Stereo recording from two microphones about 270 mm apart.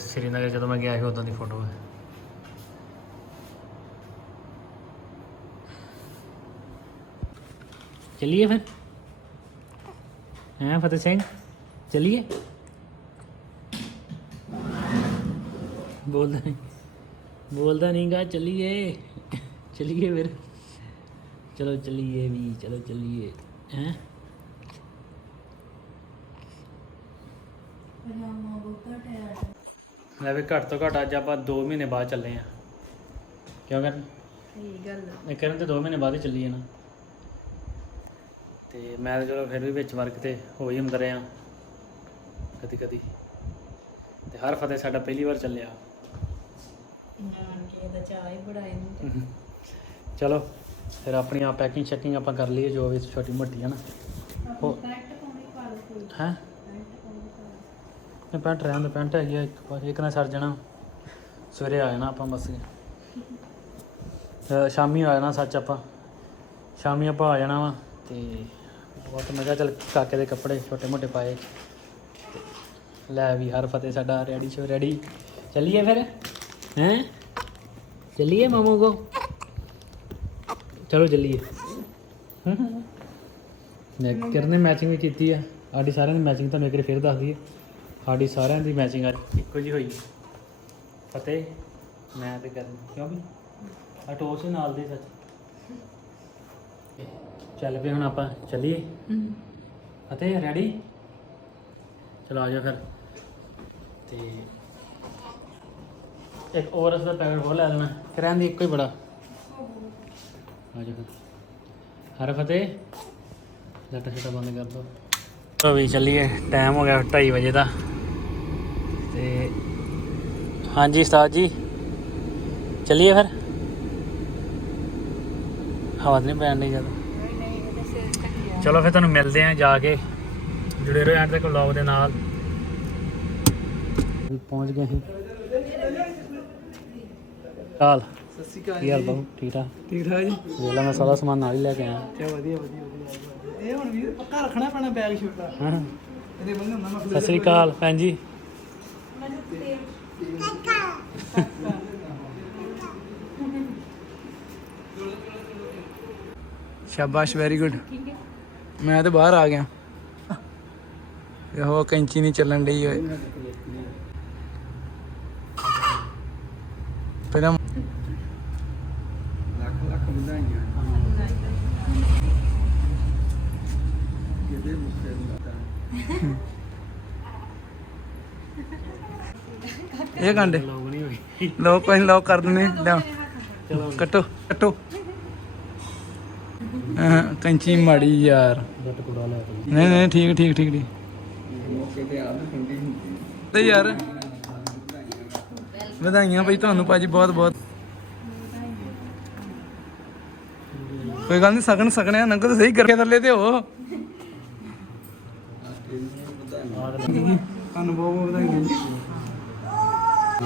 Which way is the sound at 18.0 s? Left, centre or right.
Centre.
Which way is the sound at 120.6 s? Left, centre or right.
Centre.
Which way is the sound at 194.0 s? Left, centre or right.
Centre.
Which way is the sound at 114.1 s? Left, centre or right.
Centre.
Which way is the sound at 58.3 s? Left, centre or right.
Centre.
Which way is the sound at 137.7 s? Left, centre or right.
Centre.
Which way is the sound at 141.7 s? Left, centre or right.
Centre.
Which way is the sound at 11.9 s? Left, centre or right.
Centre.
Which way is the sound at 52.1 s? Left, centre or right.
Left.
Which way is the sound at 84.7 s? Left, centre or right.
Centre.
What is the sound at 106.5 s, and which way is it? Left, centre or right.
Speech, centre.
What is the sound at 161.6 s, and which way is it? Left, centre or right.
Speech, centre.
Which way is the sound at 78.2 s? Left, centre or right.
Centre.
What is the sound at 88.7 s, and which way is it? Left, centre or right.
Speech, centre.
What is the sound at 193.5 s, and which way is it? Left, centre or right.
Speech, centre.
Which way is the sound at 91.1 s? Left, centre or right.
Centre.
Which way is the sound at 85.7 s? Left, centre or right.
Right.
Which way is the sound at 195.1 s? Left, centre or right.
Centre.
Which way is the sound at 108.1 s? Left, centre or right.
Centre.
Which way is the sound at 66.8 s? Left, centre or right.
Centre.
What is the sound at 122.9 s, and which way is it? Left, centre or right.
A man's voice, centre.